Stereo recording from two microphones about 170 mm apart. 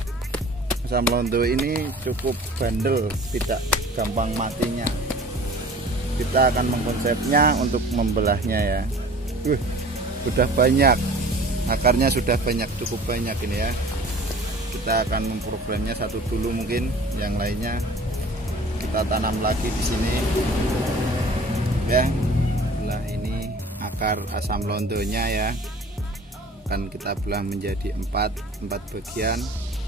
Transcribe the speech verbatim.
Asam londo ini cukup bandel, tidak gampang matinya. Kita akan mengkonsepnya untuk membelahnya ya. Uh, sudah banyak, akarnya sudah banyak, cukup banyak ini ya. Kita akan memprogramnya satu dulu, mungkin yang lainnya kita tanam lagi di sini. Ya, belah ini akar asam londonya ya. Akan kita belah menjadi empat empat bagian.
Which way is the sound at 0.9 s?
65° right (ahead or behind).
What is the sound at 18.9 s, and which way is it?
Speech, 60° right (ahead or behind).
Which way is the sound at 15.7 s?
65° right (ahead or behind).